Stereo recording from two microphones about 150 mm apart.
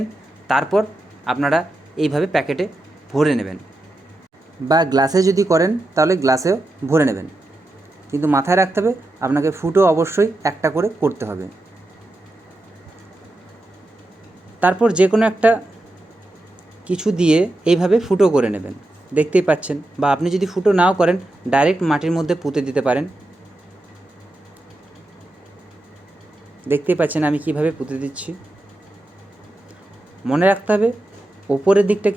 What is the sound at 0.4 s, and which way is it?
A man's voice, 5° right (ahead or behind).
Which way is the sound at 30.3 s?
10° right (ahead or behind).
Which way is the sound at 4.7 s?
25° right (ahead or behind).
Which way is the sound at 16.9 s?
5° right (ahead or behind).